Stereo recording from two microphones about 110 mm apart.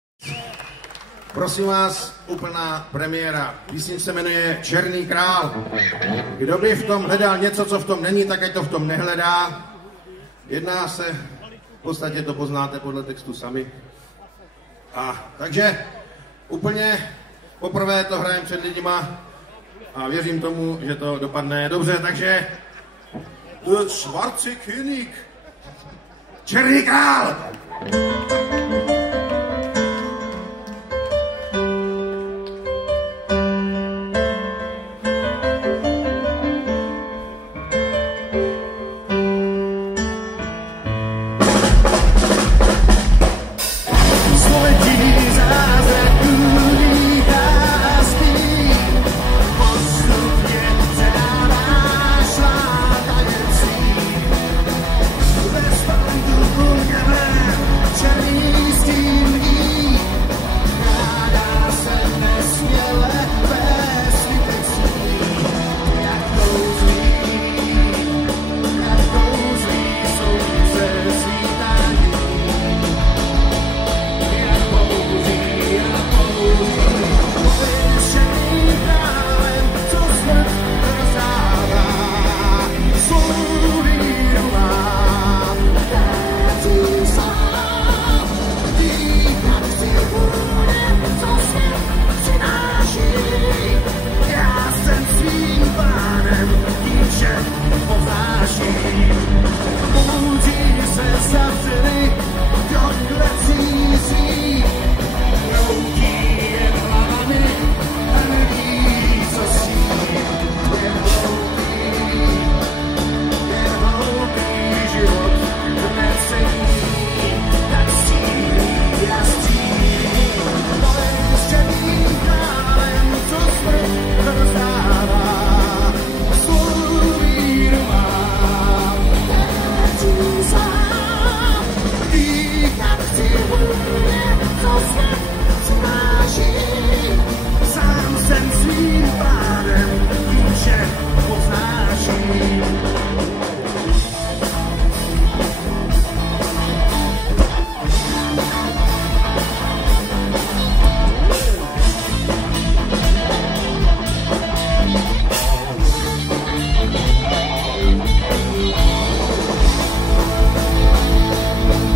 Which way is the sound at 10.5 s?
35° left (ahead or behind).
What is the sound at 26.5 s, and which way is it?
A man's voice, 30° left (ahead or behind).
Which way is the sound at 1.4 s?
35° left (ahead or behind).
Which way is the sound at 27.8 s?
30° left (ahead or behind).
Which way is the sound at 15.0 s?
35° left (ahead or behind).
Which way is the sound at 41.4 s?
15° right (ahead or behind).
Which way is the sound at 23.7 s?
30° left (ahead or behind).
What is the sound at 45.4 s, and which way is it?
Music, 25° left (ahead or behind).